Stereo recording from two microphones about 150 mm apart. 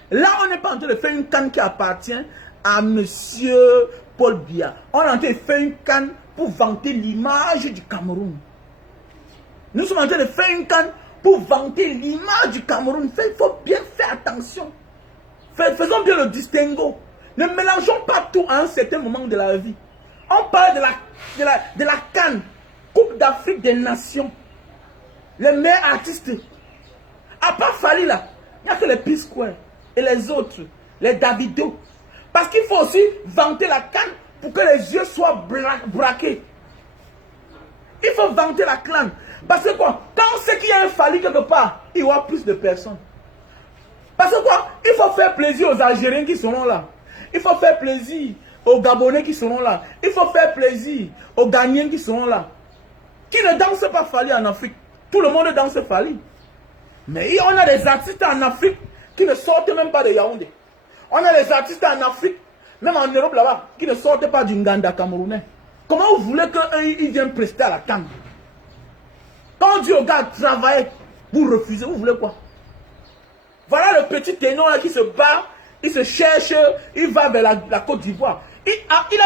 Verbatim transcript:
Là, on n'est pas en train de faire une canne qui appartient à monsieur Paul Biya. On est en train de faire une canne pour vanter l'image du Cameroun. Nous sommes en train de faire une canne pour vanter l'image du Cameroun. Il faut bien faire attention. Faisons bien le distinguo. Ne mélangeons pas tout à un certain moment de la vie. On parle de la, de la, de la canne, Coupe d'Afrique des Nations. Les meilleurs artistes. À part Fally là, il n'y a que les P-Square et les autres, les Davido. Parce qu'il faut aussi vanter la canne pour que les yeux soient bra braqués. Il faut vanter la canne. Parce que quoi, quand on sait qu'il y a un Fally quelque part, il y aura plus de personnes. Parce que quoi, il faut faire plaisir aux Algériens qui seront là. Il faut faire plaisir aux Gabonais qui seront là. Il faut faire plaisir aux Ghanéens qui seront là. Qui ne dansent pas Fally en Afrique. Tout le monde danse Fally. Mais on a des artistes en Afrique qui ne sortent même pas de Yaoundé. On a des artistes en Afrique, même en Europe là-bas, qui ne sortent pas du Nganda camerounais. Comment vous voulez qu'ils viennent prester à la canne? Quand on dit aux gars travailler, vous refusez, vous voulez quoi? Voilà le petit ténor là qui se bat, il se cherche, il va vers la, la Côte d'Ivoire. Il, il a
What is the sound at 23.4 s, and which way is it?
A man's voice, 15° left (ahead or behind).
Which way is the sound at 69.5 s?
15° left (ahead or behind).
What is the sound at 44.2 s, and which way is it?
Speech, 20° left (ahead or behind).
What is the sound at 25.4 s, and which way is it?
Speech, 20° left (ahead or behind).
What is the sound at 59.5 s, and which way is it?
A man's voice, 20° left (ahead or behind).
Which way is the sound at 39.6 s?
15° left (ahead or behind).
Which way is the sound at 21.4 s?
20° left (ahead or behind).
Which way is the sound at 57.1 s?
20° left (ahead or behind).